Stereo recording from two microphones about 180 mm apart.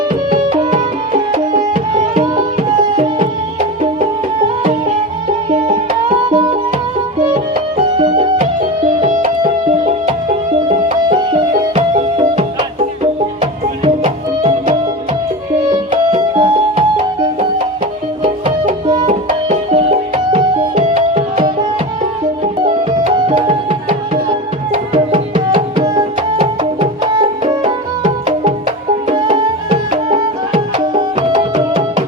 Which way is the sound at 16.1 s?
30° right (ahead or behind).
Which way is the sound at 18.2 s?
30° right (ahead or behind).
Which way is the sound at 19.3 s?
45° right (ahead or behind).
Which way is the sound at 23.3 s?
35° right (ahead or behind).